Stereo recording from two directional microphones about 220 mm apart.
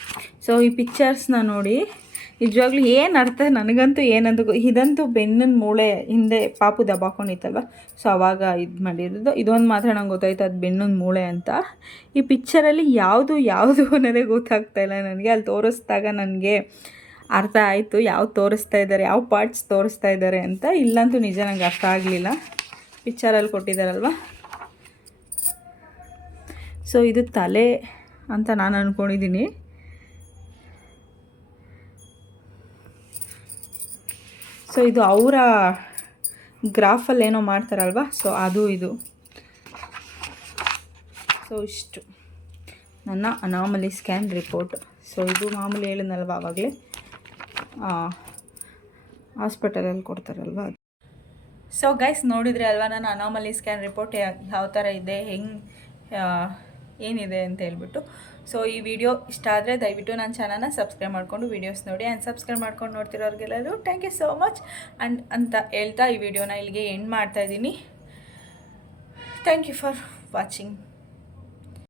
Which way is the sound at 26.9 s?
20° left (ahead or behind).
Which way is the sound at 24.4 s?
10° left (ahead or behind).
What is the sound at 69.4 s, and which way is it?
A woman's voice, 5° left (ahead or behind).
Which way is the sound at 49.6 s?
10° left (ahead or behind).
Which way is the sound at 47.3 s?
10° left (ahead or behind).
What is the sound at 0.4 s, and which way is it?
A woman's voice, 5° left (ahead or behind).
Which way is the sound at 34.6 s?
20° left (ahead or behind).